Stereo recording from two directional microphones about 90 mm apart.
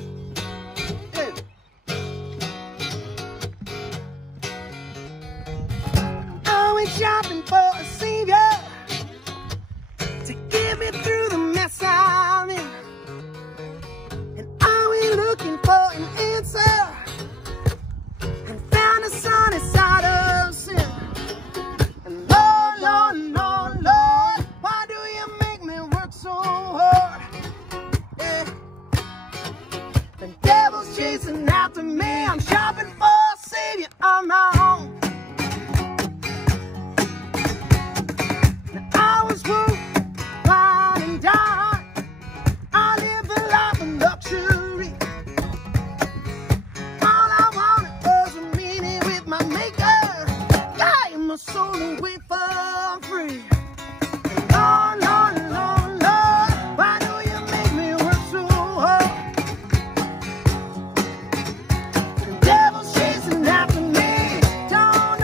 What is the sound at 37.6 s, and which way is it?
Music, centre (ahead or behind).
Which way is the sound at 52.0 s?
25° right (ahead or behind).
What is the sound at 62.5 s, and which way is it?
Music, 30° right (ahead or behind).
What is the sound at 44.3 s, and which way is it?
Music, 35° right (ahead or behind).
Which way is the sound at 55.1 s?
30° right (ahead or behind).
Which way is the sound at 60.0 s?
30° right (ahead or behind).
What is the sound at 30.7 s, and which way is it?
Music, 40° right (ahead or behind).